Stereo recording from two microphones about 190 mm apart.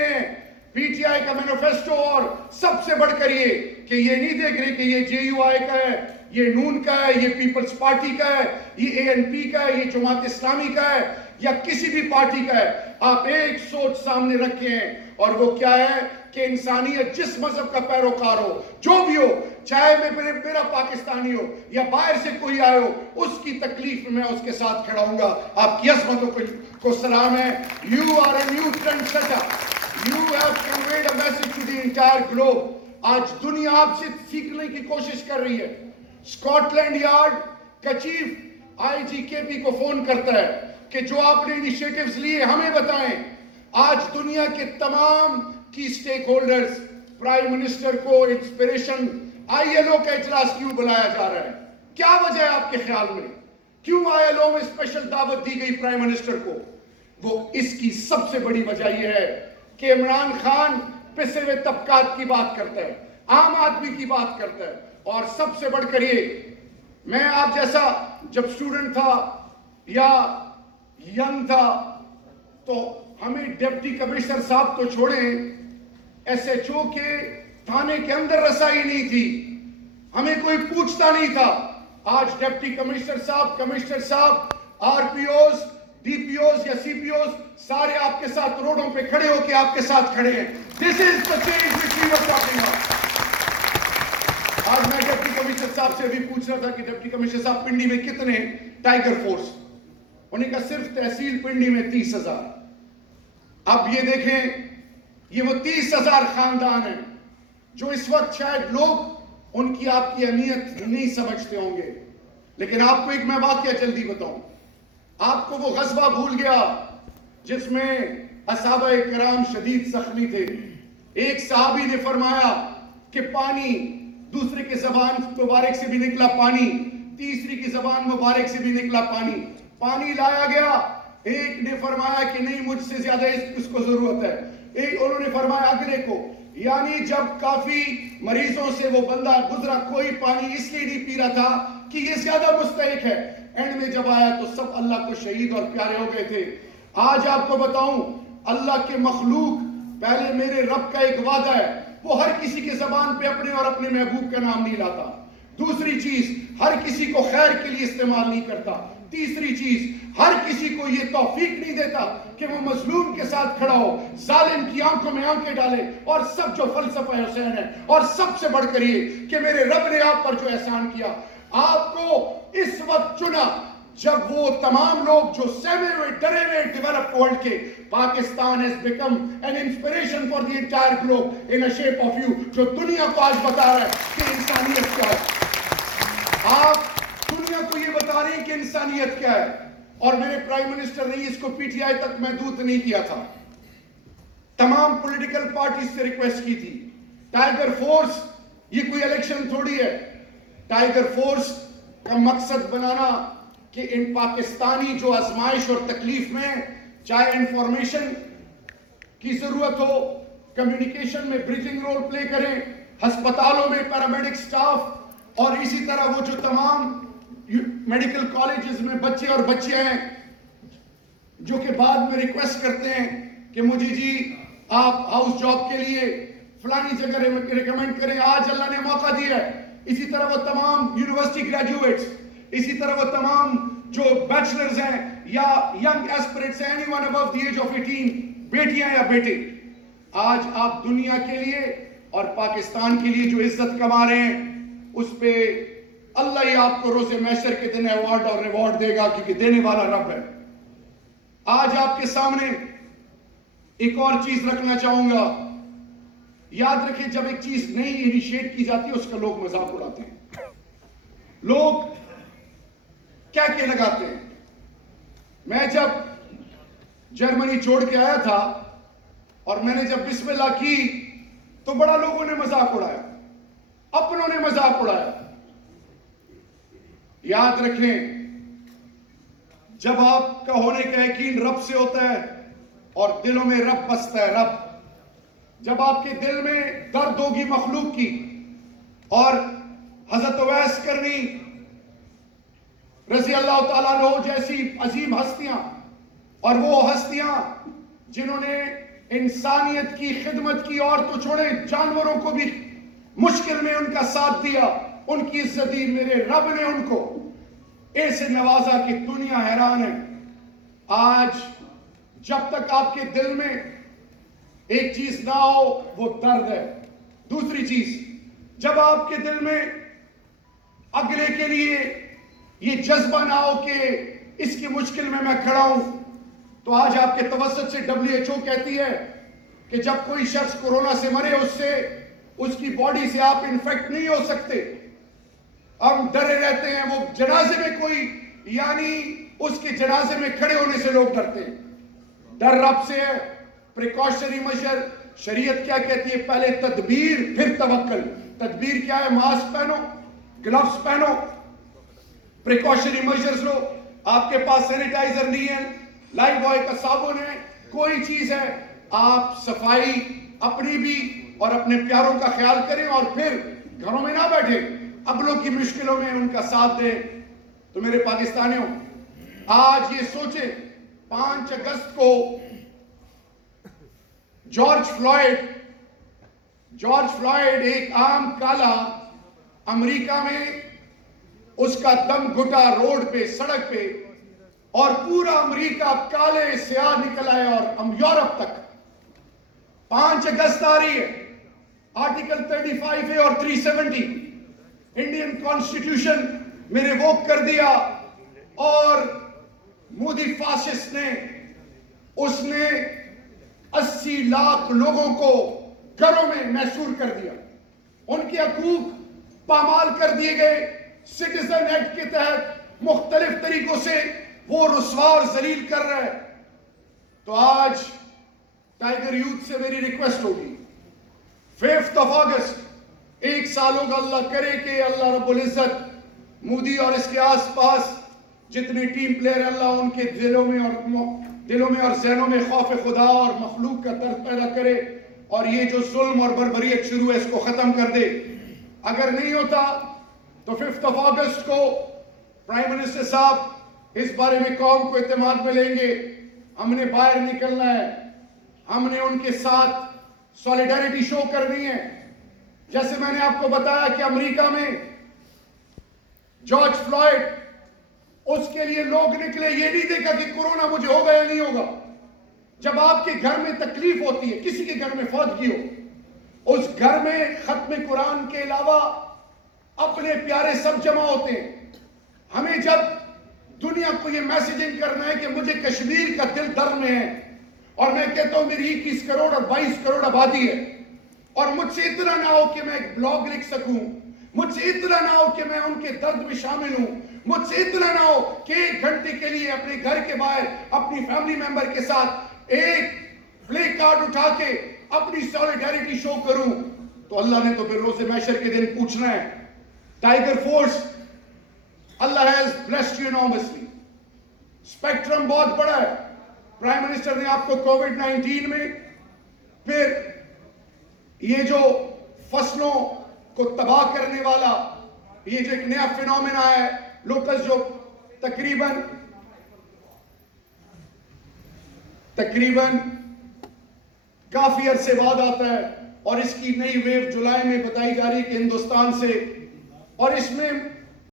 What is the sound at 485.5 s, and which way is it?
A man's voice, 35° left (ahead or behind).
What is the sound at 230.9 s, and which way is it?
A man's voice, 35° left (ahead or behind).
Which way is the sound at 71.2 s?
30° left (ahead or behind).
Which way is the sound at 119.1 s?
35° left (ahead or behind).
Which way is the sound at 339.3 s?
30° left (ahead or behind).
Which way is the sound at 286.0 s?
35° left (ahead or behind).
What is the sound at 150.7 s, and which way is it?
A man's voice, 40° left (ahead or behind).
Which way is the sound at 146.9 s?
40° left (ahead or behind).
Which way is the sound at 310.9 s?
35° left (ahead or behind).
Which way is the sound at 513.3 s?
35° left (ahead or behind).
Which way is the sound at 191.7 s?
35° left (ahead or behind).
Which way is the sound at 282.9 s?
35° left (ahead or behind).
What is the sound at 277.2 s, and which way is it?
Speech, 35° left (ahead or behind).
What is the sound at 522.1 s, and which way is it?
A man's voice, 35° left (ahead or behind).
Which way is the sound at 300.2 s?
35° left (ahead or behind).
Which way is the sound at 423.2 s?
30° left (ahead or behind).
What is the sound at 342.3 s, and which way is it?
A man's voice, 30° left (ahead or behind).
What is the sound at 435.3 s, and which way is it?
A man's voice, 30° left (ahead or behind).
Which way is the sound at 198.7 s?
35° left (ahead or behind).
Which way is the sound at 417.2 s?
30° left (ahead or behind).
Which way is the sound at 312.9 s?
35° left (ahead or behind).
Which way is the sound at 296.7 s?
35° left (ahead or behind).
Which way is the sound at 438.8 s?
30° left (ahead or behind).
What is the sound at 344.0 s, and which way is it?
A man's voice, 30° left (ahead or behind).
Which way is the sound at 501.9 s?
35° left (ahead or behind).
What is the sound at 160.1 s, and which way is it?
A man's voice, 35° left (ahead or behind).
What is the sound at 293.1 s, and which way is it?
Speech, 35° left (ahead or behind).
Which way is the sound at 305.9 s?
35° left (ahead or behind).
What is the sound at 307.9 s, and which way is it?
A man's voice, 35° left (ahead or behind).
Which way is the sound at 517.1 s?
35° left (ahead or behind).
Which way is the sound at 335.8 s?
30° left (ahead or behind).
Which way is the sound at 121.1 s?
35° left (ahead or behind).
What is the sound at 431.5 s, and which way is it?
A man's voice, 30° left (ahead or behind).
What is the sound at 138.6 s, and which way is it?
A man's voice, 40° left (ahead or behind).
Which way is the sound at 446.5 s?
30° left (ahead or behind).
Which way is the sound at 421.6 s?
35° left (ahead or behind).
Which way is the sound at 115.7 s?
40° left (ahead or behind).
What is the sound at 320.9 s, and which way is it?
A man's voice, 35° left (ahead or behind).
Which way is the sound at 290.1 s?
35° left (ahead or behind).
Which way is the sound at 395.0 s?
35° left (ahead or behind).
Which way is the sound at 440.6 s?
30° left (ahead or behind).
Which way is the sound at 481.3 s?
35° left (ahead or behind).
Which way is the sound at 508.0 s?
35° left (ahead or behind).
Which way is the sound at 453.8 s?
30° left (ahead or behind).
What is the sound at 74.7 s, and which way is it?
A man's voice, 35° left (ahead or behind).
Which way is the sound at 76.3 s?
35° left (ahead or behind).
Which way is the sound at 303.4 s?
35° left (ahead or behind).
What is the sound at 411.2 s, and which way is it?
A man's voice, 35° left (ahead or behind).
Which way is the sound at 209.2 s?
30° left (ahead or behind).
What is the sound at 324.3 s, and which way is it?
A man's voice, 35° left (ahead or behind).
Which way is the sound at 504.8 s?
35° left (ahead or behind).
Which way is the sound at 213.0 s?
35° left (ahead or behind).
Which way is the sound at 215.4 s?
30° left (ahead or behind).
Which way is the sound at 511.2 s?
35° left (ahead or behind).